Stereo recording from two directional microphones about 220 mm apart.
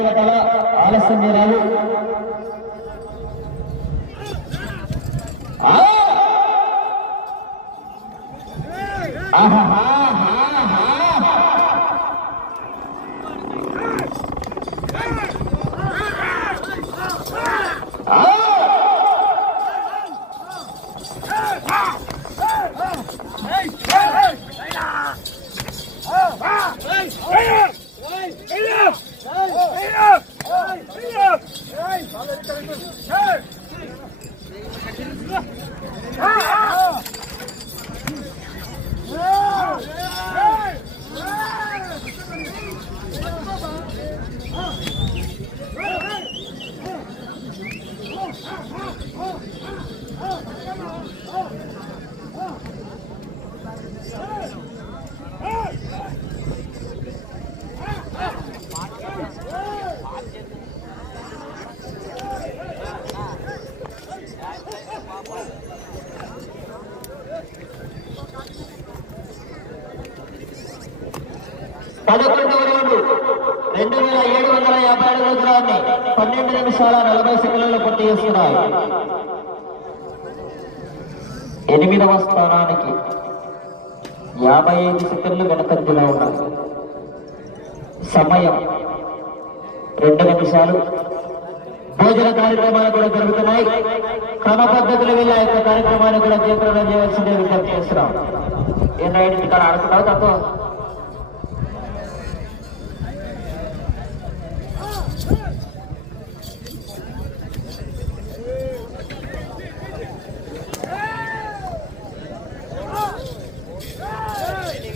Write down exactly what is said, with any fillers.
ఆలస్యం చేయాలి. పదకొండవ రౌండ్ రెండు వేల ఏడు వందల యాభై అడుగుల దూరాన్ని పన్నెండు నిమిషాల నలభై సెకండ్లలో పూర్తి చేస్తున్నాయి. ఎనిమిదవ స్థానానికి యాభై ఐదు సెకండ్లు వెనకంజలో ఉన్నాయి. సమయం రెండు నిమిషాలు. భోజన కార్యక్రమాలు కూడా జరుగుతున్నాయి. క్రమ పద్ధతులు వెళ్ళి ఆ యొక్క కార్యక్రమాన్ని కూడా జయప్రదం చేయవలసిందే విజ్ఞప్తి చేస్తున్నాం. ఏం రైడ్ ఇక్కడ ఆడుతున్నావు తక్కువ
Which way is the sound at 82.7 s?
40° left (ahead or behind).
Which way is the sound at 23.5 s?
10° left (ahead or behind).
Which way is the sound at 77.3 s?
40° left (ahead or behind).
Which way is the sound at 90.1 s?
30° left (ahead or behind).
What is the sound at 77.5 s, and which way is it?
A man's voice, 25° left (ahead or behind).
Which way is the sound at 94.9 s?
40° left (ahead or behind).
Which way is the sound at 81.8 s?
30° left (ahead or behind).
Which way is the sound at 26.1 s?
10° left (ahead or behind).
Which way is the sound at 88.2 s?
30° left (ahead or behind).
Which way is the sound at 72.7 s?
30° left (ahead or behind).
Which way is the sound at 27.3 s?
40° left (ahead or behind).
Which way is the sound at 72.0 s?
40° left (ahead or behind).